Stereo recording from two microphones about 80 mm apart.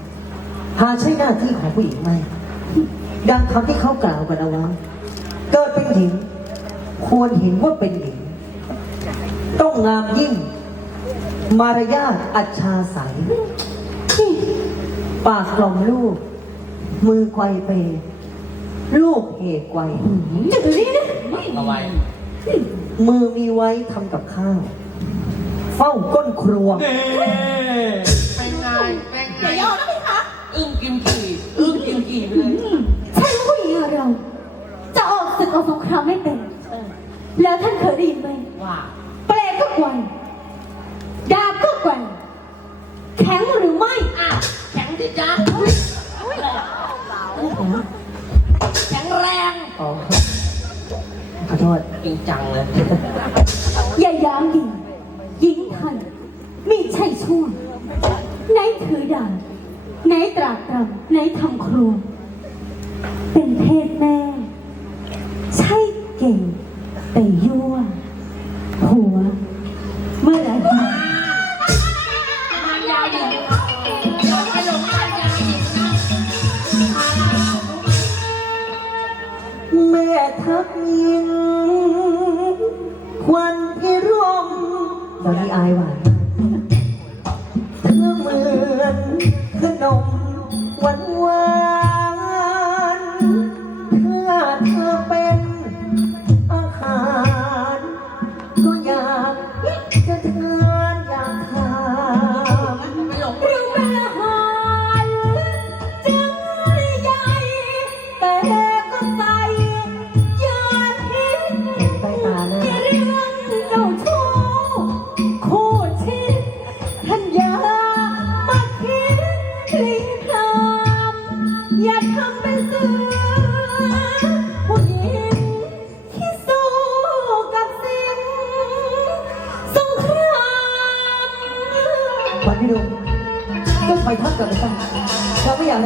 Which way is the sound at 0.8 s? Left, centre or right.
Left.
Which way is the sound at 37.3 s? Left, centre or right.
Left.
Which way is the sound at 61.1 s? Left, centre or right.
Left.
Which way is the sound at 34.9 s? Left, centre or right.
Left.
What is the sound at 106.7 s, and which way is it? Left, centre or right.
Music, left.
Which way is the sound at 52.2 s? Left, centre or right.
Left.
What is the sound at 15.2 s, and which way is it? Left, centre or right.
A woman's voice, left.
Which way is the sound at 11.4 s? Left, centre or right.
Left.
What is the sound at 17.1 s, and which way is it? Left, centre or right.
A woman's voice, left.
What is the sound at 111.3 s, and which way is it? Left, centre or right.
Music, left.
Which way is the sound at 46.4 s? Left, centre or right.
Left.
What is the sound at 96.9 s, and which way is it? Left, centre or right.
Music, left.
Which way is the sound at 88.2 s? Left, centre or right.
Left.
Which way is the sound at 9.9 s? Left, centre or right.
Left.